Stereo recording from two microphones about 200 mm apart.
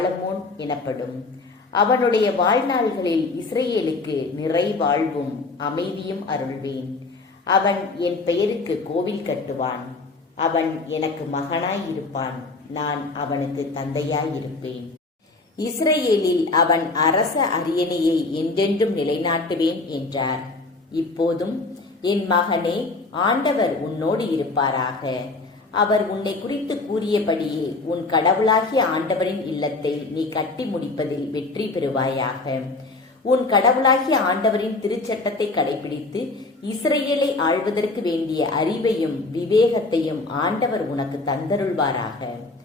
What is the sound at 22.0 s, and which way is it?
A woman's voice, 20° left (ahead or behind).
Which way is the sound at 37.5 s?
20° left (ahead or behind).